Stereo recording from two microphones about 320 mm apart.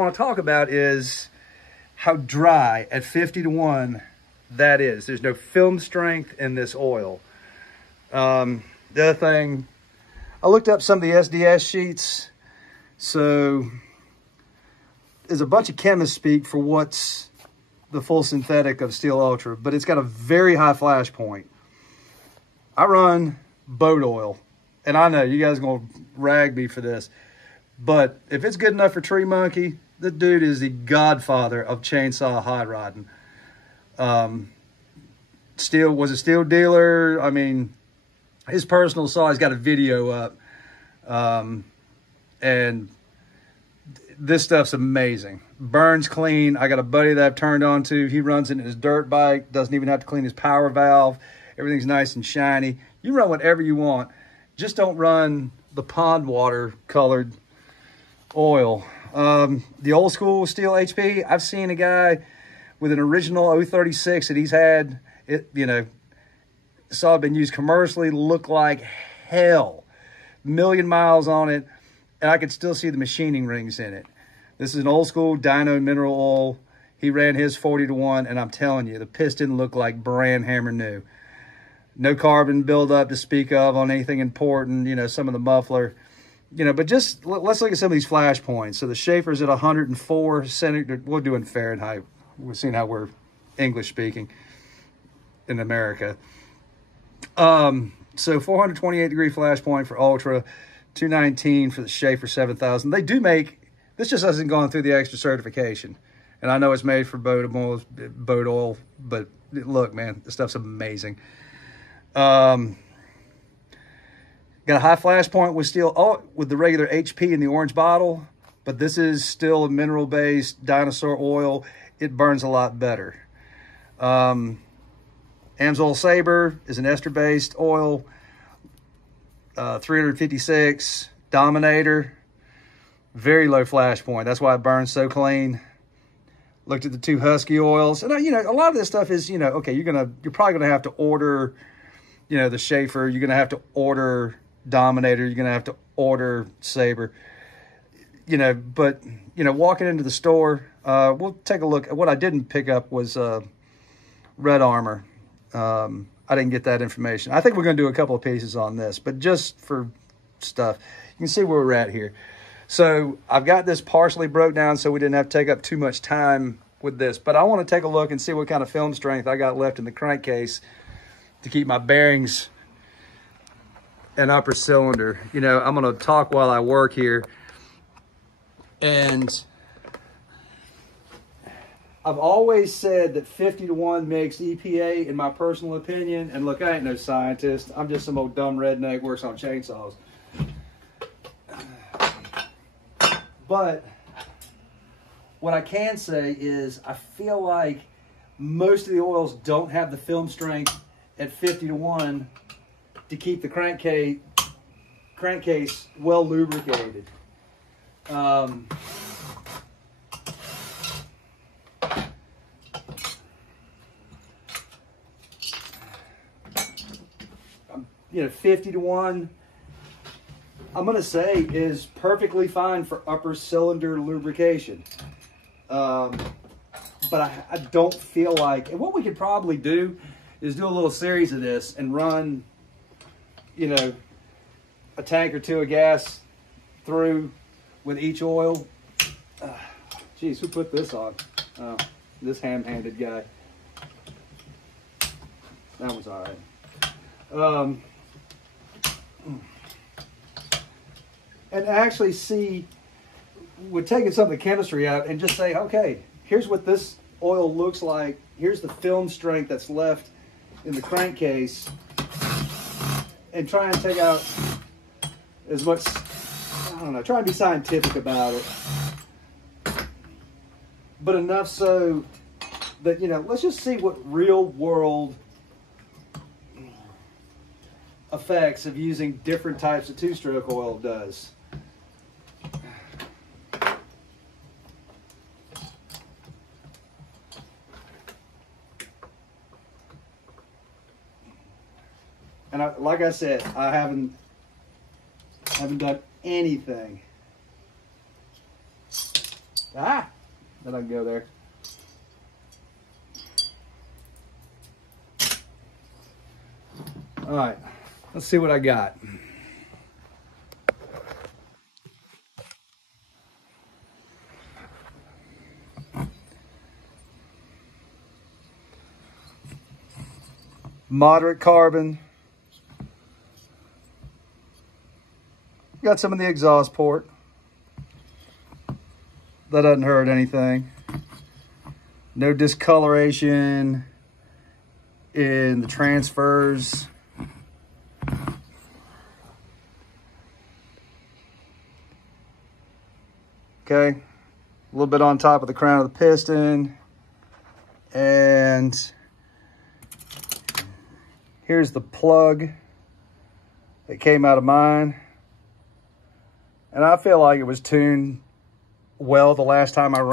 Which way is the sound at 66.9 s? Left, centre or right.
Centre.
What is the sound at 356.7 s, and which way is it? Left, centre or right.
Speech, centre.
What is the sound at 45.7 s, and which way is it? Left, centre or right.
Speech, centre.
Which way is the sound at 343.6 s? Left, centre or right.
Centre.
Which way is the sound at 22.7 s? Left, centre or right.
Centre.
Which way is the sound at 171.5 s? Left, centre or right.
Centre.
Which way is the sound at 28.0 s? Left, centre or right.
Centre.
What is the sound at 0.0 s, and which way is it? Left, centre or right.
Speech, centre.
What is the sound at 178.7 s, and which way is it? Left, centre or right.
Speech, centre.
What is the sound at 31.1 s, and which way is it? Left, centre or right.
Speech, centre.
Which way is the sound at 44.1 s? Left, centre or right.
Centre.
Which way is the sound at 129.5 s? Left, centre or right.
Centre.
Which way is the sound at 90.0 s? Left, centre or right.
Centre.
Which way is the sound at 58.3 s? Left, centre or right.
Centre.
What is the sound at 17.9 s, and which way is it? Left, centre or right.
Speech, centre.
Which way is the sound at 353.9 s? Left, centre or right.
Centre.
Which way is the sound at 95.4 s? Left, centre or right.
Centre.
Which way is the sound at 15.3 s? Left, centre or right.
Centre.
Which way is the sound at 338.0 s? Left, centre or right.
Centre.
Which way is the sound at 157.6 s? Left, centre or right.
Centre.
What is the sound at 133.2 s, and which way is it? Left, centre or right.
Speech, centre.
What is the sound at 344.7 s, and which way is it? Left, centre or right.
Speech, centre.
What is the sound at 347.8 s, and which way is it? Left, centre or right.
Speech, centre.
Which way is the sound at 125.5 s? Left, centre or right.
Centre.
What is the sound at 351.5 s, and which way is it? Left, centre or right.
Speech, centre.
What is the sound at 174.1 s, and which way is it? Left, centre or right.
Speech, centre.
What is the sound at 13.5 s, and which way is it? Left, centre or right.
Speech, centre.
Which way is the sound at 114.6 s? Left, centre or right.
Centre.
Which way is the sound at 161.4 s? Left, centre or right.
Centre.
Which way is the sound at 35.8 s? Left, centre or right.
Centre.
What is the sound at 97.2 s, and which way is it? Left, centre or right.
Speech, centre.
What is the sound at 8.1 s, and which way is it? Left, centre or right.
Speech, centre.